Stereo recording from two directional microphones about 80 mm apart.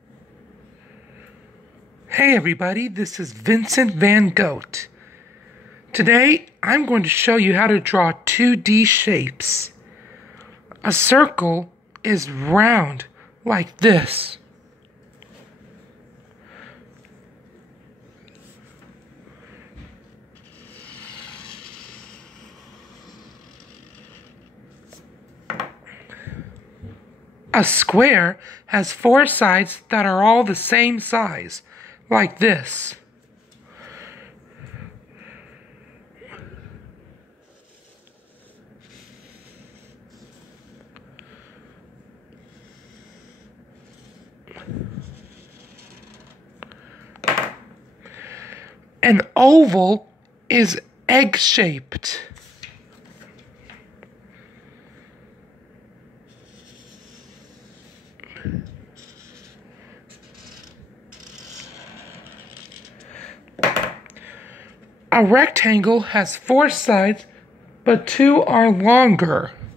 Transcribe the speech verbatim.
Hey everybody, this is Vincent Van Gogh. Today, I'm going to show you how to draw two D shapes. A circle is round like this. A square has four sides that are all the same size, like this. An oval is egg-shaped. A rectangle has four sides, but two are longer.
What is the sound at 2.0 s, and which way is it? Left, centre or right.
Speech, right.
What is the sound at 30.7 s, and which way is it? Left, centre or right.
A woman's voice, right.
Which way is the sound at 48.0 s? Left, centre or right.
Right.